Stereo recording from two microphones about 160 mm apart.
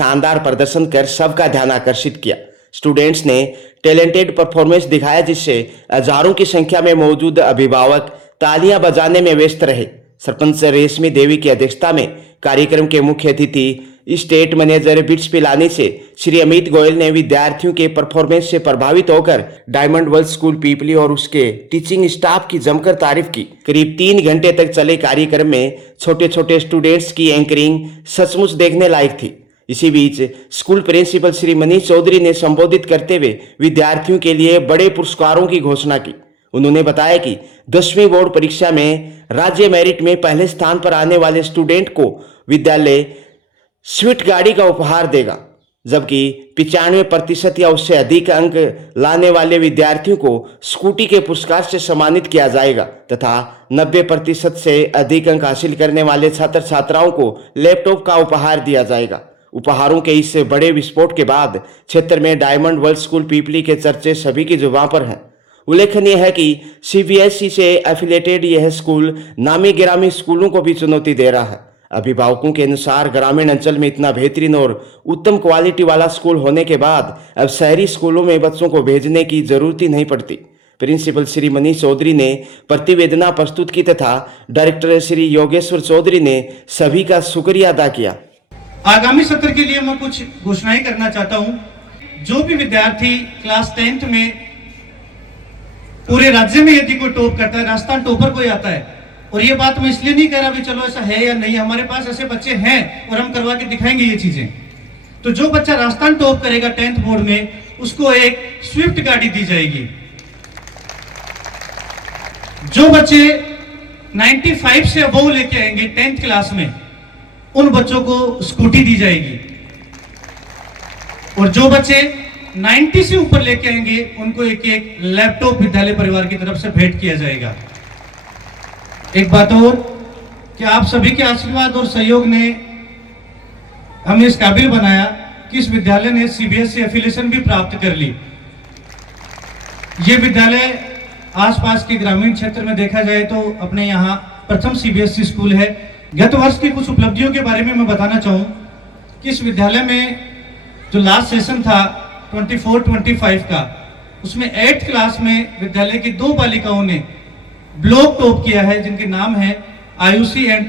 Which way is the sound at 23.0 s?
30° right (ahead or behind).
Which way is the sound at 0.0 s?
45° right (ahead or behind).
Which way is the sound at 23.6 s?
40° right (ahead or behind).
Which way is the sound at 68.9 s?
40° right (ahead or behind).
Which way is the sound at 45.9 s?
40° right (ahead or behind).